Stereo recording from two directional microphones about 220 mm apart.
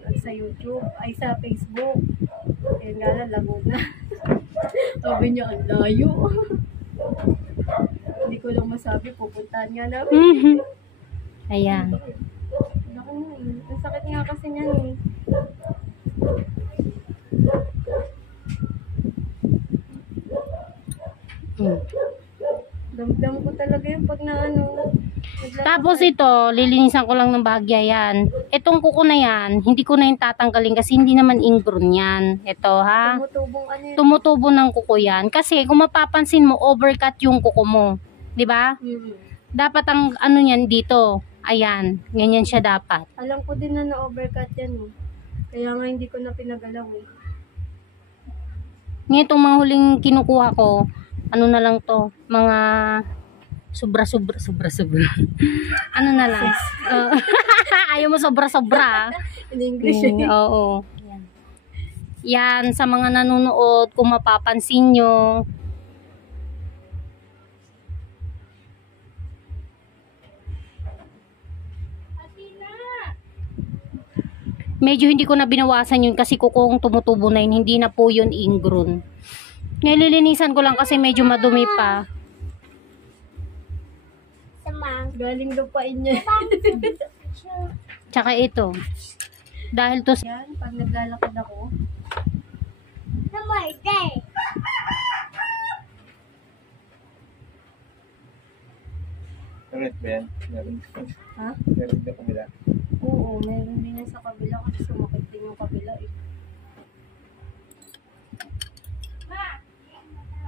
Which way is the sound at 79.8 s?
50° left (ahead or behind).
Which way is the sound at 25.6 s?
55° left (ahead or behind).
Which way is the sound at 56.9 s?
55° left (ahead or behind).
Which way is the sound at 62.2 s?
50° left (ahead or behind).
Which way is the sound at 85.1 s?
50° right (ahead or behind).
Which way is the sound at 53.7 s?
55° left (ahead or behind).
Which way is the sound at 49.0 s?
55° left (ahead or behind).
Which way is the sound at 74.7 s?
45° left (ahead or behind).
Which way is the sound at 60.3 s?
55° left (ahead or behind).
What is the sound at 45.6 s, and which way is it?
Speech, 50° right (ahead or behind).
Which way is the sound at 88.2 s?
50° left (ahead or behind).